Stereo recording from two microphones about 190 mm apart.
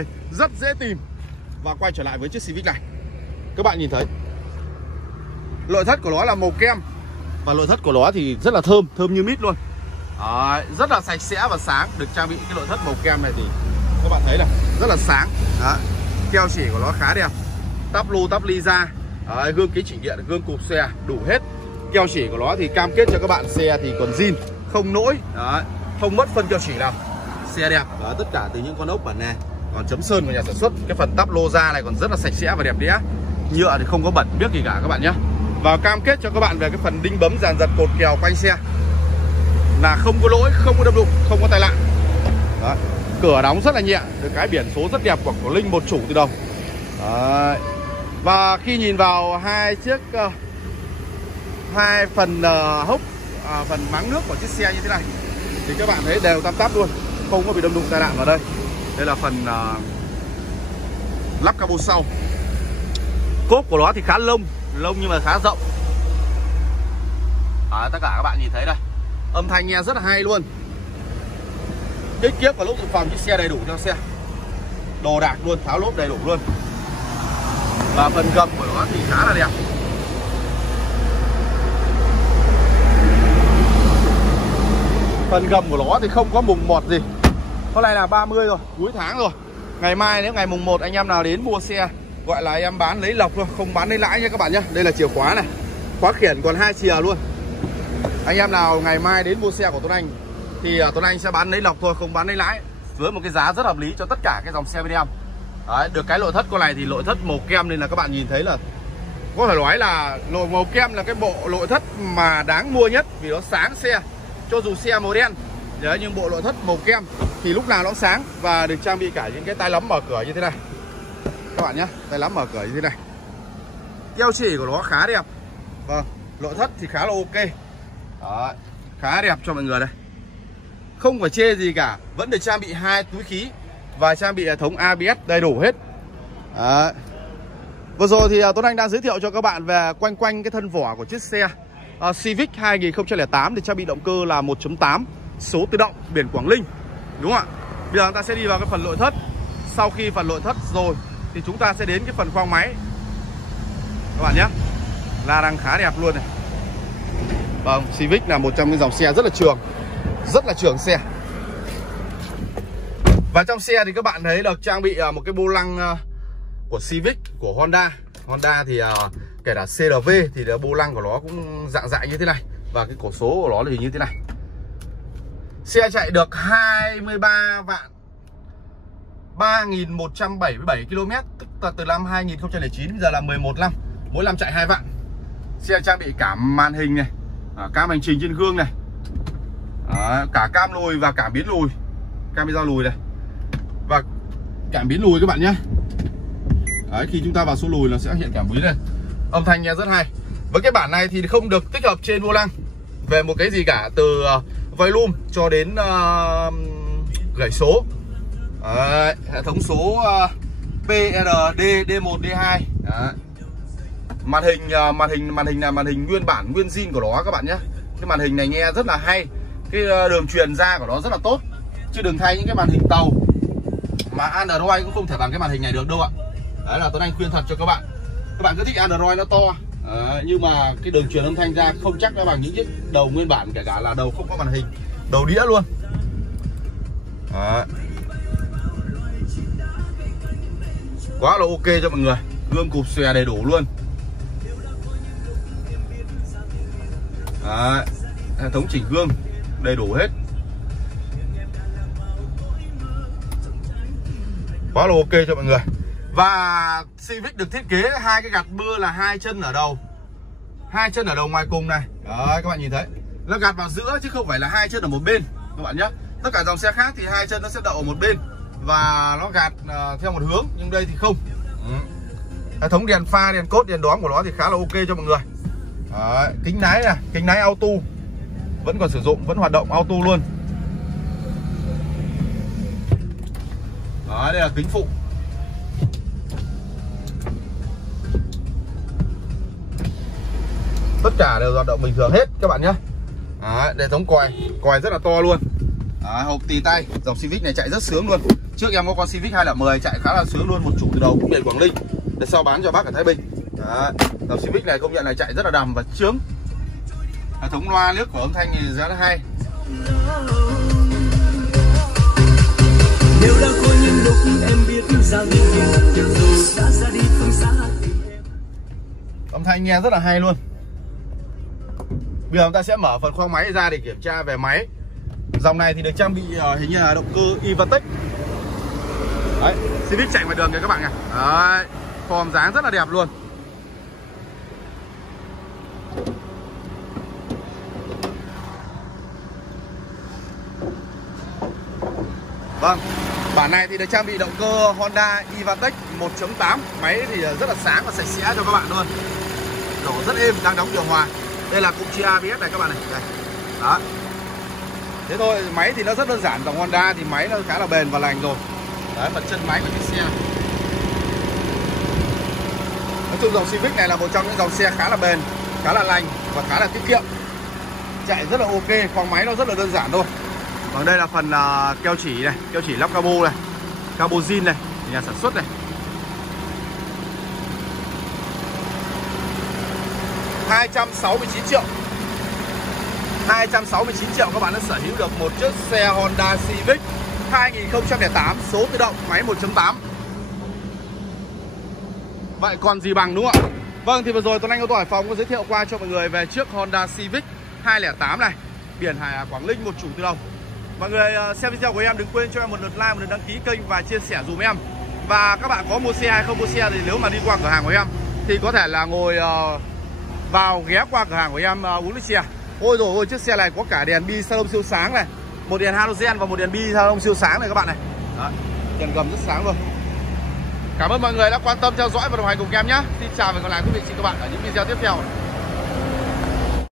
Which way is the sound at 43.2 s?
5° right (ahead or behind).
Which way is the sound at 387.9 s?
15° right (ahead or behind).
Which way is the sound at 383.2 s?
15° right (ahead or behind).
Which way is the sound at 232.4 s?
30° left (ahead or behind).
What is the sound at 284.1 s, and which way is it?
A man's voice, centre (ahead or behind).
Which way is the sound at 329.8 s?
15° right (ahead or behind).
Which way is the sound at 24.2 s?
15° right (ahead or behind).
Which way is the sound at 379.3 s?
Centre (ahead or behind).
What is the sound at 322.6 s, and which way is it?
Speech, 45° right (ahead or behind).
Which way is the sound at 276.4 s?
15° right (ahead or behind).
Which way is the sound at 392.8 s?
10° right (ahead or behind).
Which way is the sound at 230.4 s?
30° left (ahead or behind).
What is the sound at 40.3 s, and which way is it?
Speech, centre (ahead or behind).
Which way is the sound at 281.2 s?
Centre (ahead or behind).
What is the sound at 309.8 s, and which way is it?
Music, centre (ahead or behind).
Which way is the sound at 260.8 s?
10° right (ahead or behind).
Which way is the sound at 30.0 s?
20° right (ahead or behind).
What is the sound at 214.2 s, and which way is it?
A man's voice, 15° right (ahead or behind).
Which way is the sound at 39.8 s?
10° right (ahead or behind).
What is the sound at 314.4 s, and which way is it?
A man's voice, centre (ahead or behind).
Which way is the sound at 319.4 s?
60° right (ahead or behind).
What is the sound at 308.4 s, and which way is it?
Speech, 25° right (ahead or behind).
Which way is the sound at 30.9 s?
5° right (ahead or behind).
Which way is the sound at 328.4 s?
Centre (ahead or behind).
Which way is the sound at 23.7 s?
25° right (ahead or behind).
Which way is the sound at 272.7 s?
20° right (ahead or behind).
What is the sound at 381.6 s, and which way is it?
Vehicle, centre (ahead or behind).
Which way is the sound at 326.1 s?
30° right (ahead or behind).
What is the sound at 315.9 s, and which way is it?
Music, centre (ahead or behind).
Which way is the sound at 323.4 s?
5° right (ahead or behind).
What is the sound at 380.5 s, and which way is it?
Speech, 15° right (ahead or behind).